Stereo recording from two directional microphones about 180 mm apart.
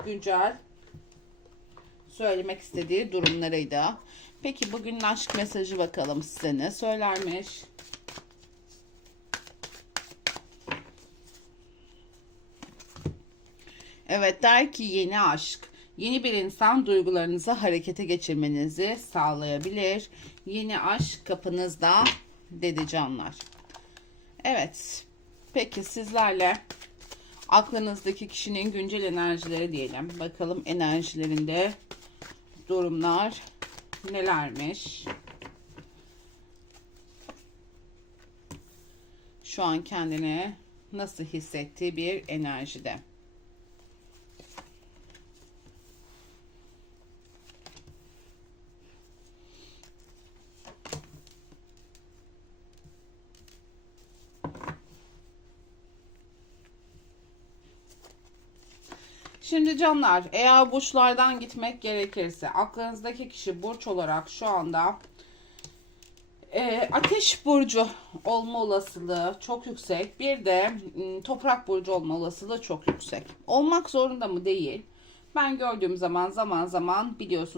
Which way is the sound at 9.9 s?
20° left (ahead or behind).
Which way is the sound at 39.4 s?
35° left (ahead or behind).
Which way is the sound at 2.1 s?
40° left (ahead or behind).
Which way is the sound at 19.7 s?
40° left (ahead or behind).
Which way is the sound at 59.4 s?
30° left (ahead or behind).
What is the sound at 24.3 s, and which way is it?
A woman's voice, 45° left (ahead or behind).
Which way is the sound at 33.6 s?
20° left (ahead or behind).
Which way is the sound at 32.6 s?
30° left (ahead or behind).